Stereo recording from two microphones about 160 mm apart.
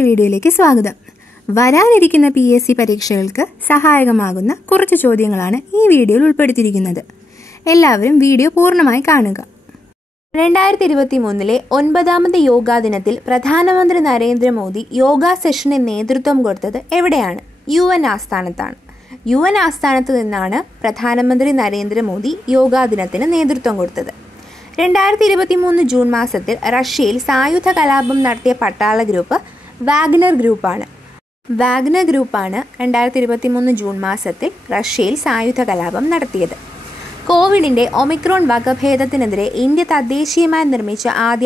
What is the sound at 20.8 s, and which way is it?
Speech, centre (ahead or behind).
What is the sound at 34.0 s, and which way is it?
Speech, 5° right (ahead or behind).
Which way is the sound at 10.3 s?
5° left (ahead or behind).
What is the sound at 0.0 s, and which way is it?
A woman's voice, 15° left (ahead or behind).